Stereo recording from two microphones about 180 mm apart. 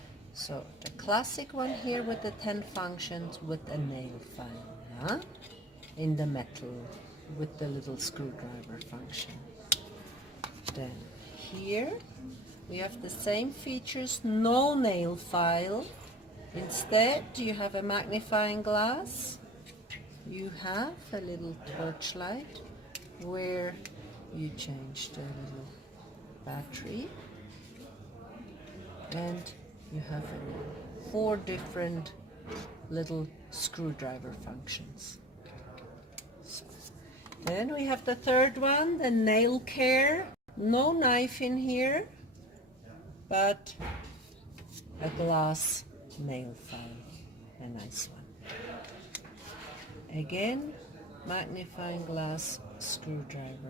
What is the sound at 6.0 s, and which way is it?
A woman's voice, 25° left (ahead or behind).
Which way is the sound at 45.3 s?
45° left (ahead or behind).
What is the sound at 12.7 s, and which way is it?
A woman's voice, 30° left (ahead or behind).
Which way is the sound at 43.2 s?
45° left (ahead or behind).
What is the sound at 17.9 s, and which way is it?
A woman's voice, 30° left (ahead or behind).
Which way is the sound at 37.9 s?
30° left (ahead or behind).